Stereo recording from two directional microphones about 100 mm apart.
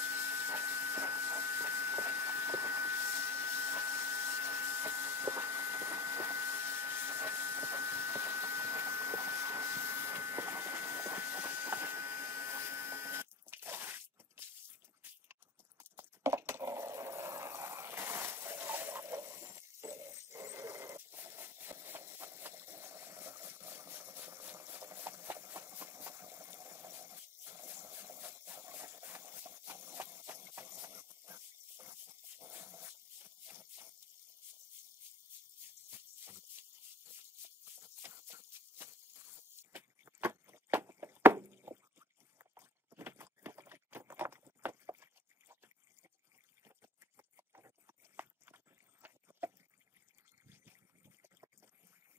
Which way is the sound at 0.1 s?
25° right (ahead or behind).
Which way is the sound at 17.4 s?
25° right (ahead or behind).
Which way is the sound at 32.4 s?
25° right (ahead or behind).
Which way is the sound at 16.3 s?
25° right (ahead or behind).